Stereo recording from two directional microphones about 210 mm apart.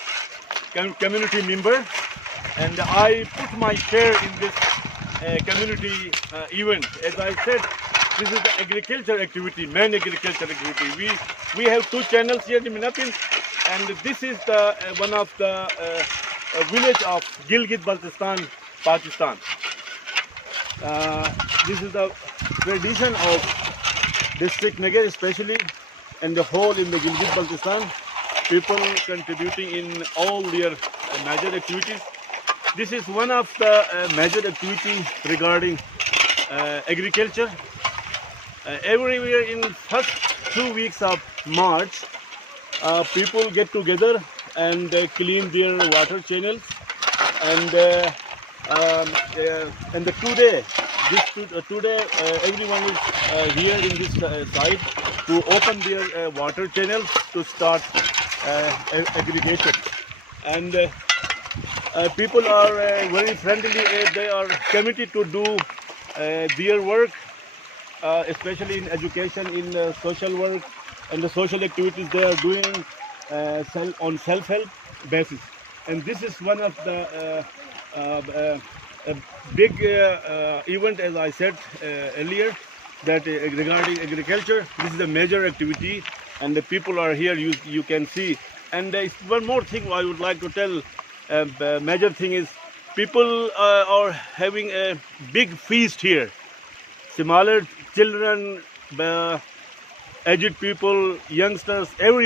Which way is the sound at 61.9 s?
20° left (ahead or behind).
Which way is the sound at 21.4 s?
15° right (ahead or behind).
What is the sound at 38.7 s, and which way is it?
Speech, 5° left (ahead or behind).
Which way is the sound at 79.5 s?
55° right (ahead or behind).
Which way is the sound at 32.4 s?
20° right (ahead or behind).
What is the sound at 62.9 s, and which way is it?
Speech, 40° right (ahead or behind).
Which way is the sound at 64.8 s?
10° left (ahead or behind).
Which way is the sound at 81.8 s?
55° right (ahead or behind).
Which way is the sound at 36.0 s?
30° right (ahead or behind).